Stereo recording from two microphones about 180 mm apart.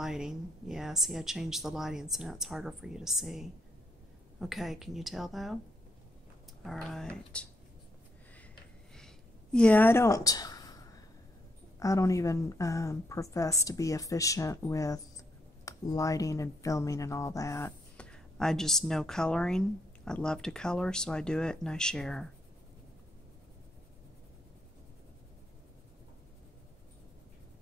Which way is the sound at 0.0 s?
5° right (ahead or behind).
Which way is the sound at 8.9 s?
5° left (ahead or behind).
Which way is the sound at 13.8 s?
20° left (ahead or behind).